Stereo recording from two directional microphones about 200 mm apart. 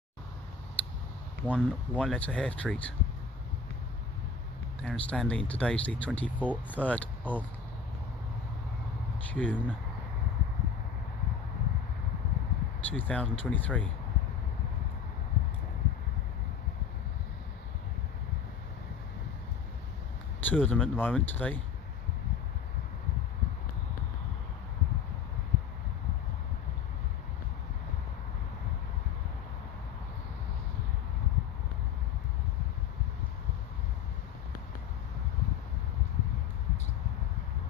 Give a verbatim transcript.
One white letter hair treat. Darren Stanley, and today's the twenty-third of June two thousand twenty-three. Two of them at the moment today.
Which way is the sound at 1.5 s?
5° left (ahead or behind).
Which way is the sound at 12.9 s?
5° left (ahead or behind).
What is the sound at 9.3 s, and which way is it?
Speech, 5° left (ahead or behind).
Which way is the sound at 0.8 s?
5° left (ahead or behind).